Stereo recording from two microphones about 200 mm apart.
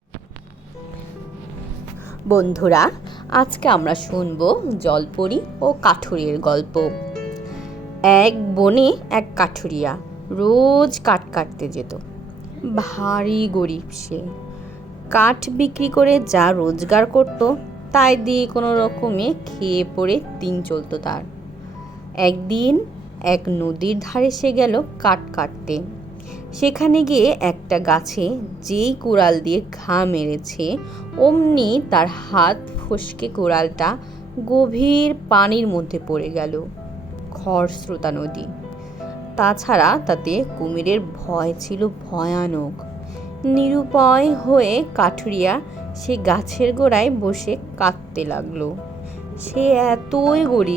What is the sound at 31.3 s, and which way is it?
A woman's voice, 15° left (ahead or behind).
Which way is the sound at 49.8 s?
5° right (ahead or behind).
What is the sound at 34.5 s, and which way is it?
Speech, 25° left (ahead or behind).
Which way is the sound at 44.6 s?
Centre (ahead or behind).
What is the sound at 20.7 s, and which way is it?
Speech, 25° left (ahead or behind).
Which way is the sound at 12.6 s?
15° left (ahead or behind).